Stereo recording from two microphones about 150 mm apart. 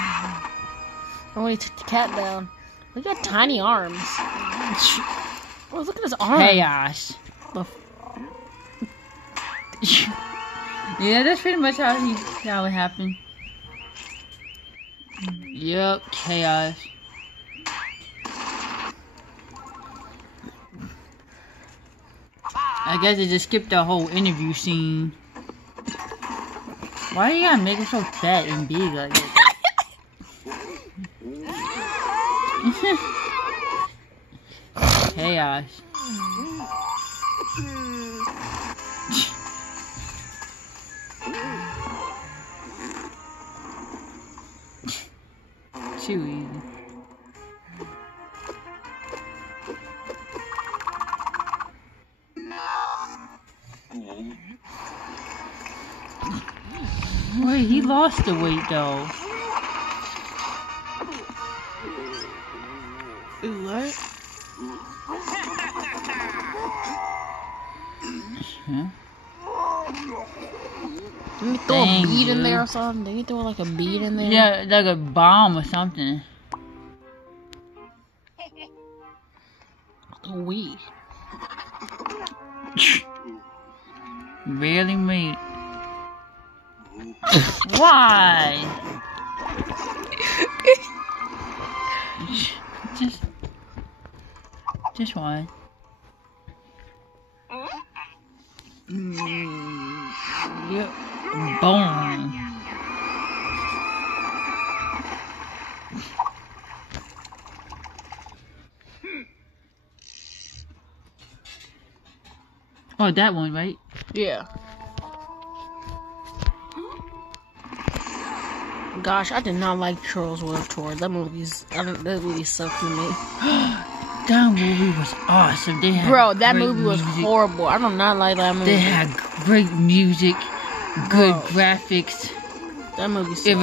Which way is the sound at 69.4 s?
10° right (ahead or behind).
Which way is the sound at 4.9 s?
5° right (ahead or behind).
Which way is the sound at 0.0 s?
10° right (ahead or behind).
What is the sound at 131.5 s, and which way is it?
Speech, 90° left.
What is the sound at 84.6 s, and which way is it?
Speech, 40° left (ahead or behind).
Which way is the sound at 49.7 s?
10° right (ahead or behind).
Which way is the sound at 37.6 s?
10° right (ahead or behind).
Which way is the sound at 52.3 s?
10° right (ahead or behind).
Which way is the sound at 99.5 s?
10° right (ahead or behind).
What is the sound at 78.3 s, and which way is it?
Music, 15° right (ahead or behind).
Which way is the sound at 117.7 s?
10° right (ahead or behind).